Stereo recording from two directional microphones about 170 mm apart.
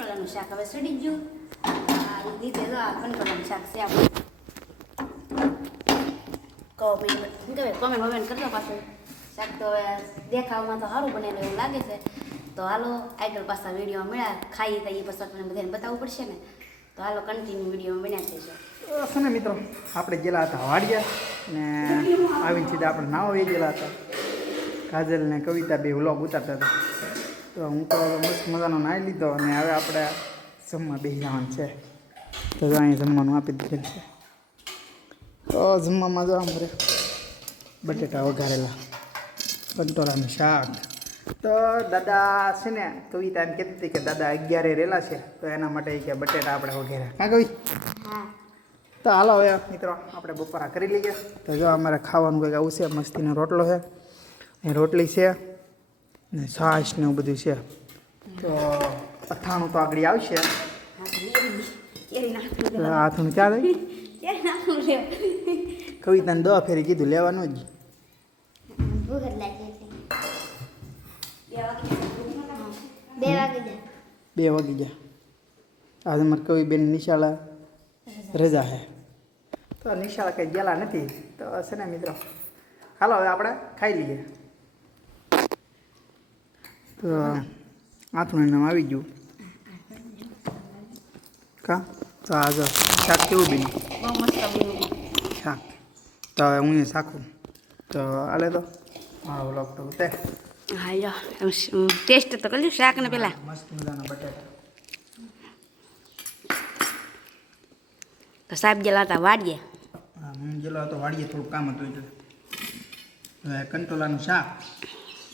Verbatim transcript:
કલરનું શાક હવે સડી ગયું. આ લીધે તો આ ત્રણ કલરનું શાક છે આપણું. કોમેન્ટ શું કહેવાય કોમેન્ટ વમેન્ટ કરજો પાછું. શાક તો હવે દેખાવમાં તો સારું બનેલું એવું લાગે છે. તો હાલો આગળ પાછા વિડીયો મળ્યા ખાઈ તો એ પછી આપણને બધાને બતાવવું પડશે ને. તો હાલો કન્ટિન્યુ વિડીયો બન્યા છે ને મિત્રો. આપણે ગયેલા હતા વાડિયા ને આવીને સીધા આપણે નાવા એ ગયેલા હતા. કાજલ ને કવિતા બે વ્લોગ ઉતારતા હતા. તો હું તો મસ્ત મજાનો નાહી લીધો અને હવે આપણે જમવા બેસી જવાનું છે. તો અહીં જમવાનું આપી દીધેલ છે. તો જમવામાં જો અમારે બટેટા વઘારેલા, કંટોરાનું શાક. તો દાદા છે ને કવિતા એમ કહેતી હતી કે દાદા અગિયારે રહેલા છે તો એના માટે કે બટેટા આપણે વઘેરા. હા કવિ? તો હાલો હવે મિત્રો આપણે બપોરા કરી લઈએ. તો જો અમારે ખાવાનું કંઈક આવું છે. મસ્તીનો રોટલો છે, એ રોટલી છે ને છાશ ને એવું બધું છે. તો અથાણું તો આગળ આવશે. અથાણું ચાલે કવિતાને દવા ફેરી કીધું લેવાનું જ. બે વાગી ગયા. આજે અમારે કવિ બેન નિશાળા રજા છે તો નિશાળા કંઈ ગયેલા નથી. તો છે ને મિત્રો હાલો હવે આપણે ખાઈ લઈએ. તો આથું નામ આવી ગયું કા. તો આ જો શાક કેવું બન્યું શાક. તો હવે હું એ શાકું તો હાલે. તો મારો વ્લોગ તો ઉતાર. હા યાર ટેસ્ટ તો કરજો શાક ને પેલા. મસ્ત મજાના બટાટા. તો સાહેબ ગયેલા હતા વાડીએ. હા હું ગયેલો હતો વાડીએ, થોડું કામ હતું એટલે. કંટોલાનું શાક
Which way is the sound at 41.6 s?
10° left (ahead or behind).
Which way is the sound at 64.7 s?
30° right (ahead or behind).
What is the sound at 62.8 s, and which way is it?
Speech, 5° left (ahead or behind).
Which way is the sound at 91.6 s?
15° left (ahead or behind).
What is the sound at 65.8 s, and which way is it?
Speech, 15° left (ahead or behind).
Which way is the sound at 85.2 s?
55° right (ahead or behind).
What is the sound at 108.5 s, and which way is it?
Speech, 5° left (ahead or behind).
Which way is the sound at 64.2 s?
10° right (ahead or behind).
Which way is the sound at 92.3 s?
Centre (ahead or behind).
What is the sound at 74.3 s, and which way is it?
Speech, 30° left (ahead or behind).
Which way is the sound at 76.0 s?
20° left (ahead or behind).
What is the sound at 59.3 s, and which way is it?
Speech, 5° left (ahead or behind).